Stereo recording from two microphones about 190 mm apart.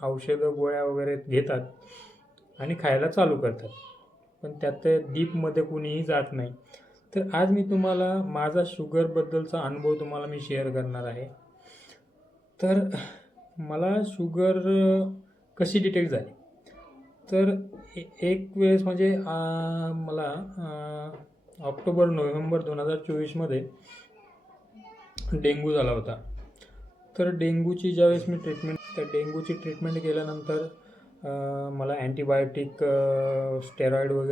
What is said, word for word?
औषधं गोळ्या वगैरे घेतात आणि खायला चालू करतात, पण त्यात डीपमध्ये कुणीही जात नाही. तर आज मी तुम्हाला माझा शुगरबद्दलचा अनुभव तुम्हाला मी शेअर करणार आहे. तर मला शुगर कशी डिटेक्ट झाली, तर एक वेळेस म्हणजे मला ऑक्टोबर नोव्हेंबर दोन हजार चोवीसमध्ये डेंग्यू झाला होता. तर डेंग्यूची ज्यावेळेस मी ट्रीटमेंट तर डेंग्यूची ट्रीटमेंट केल्यानंतर मला अँटीबायोटिक स्टेरॉइड वगैरे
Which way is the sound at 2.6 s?
5° left (ahead or behind).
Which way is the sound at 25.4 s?
5° left (ahead or behind).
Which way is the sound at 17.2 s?
5° left (ahead or behind).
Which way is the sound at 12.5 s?
10° left (ahead or behind).